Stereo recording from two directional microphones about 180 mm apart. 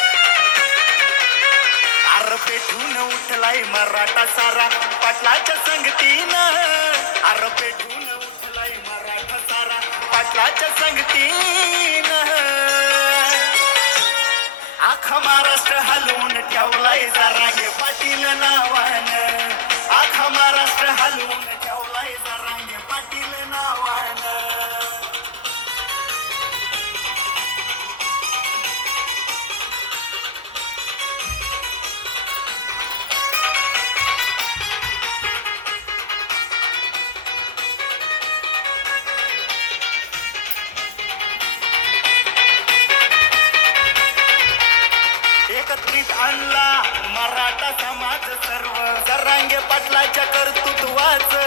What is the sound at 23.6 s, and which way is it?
Music, 15° right (ahead or behind).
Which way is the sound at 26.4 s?
35° right (ahead or behind).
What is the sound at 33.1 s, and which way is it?
Music, 15° right (ahead or behind).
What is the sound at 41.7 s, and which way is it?
Music, 30° left (ahead or behind).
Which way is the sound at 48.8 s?
20° left (ahead or behind).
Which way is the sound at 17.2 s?
45° left (ahead or behind).